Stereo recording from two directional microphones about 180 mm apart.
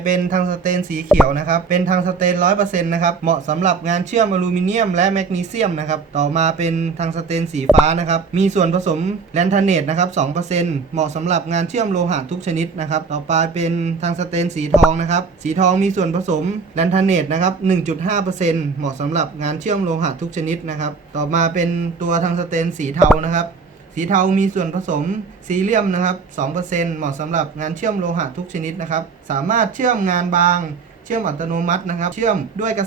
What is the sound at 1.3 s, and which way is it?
Speech, 50° right (ahead or behind).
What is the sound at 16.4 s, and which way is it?
Speech, 40° right (ahead or behind).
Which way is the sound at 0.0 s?
45° right (ahead or behind).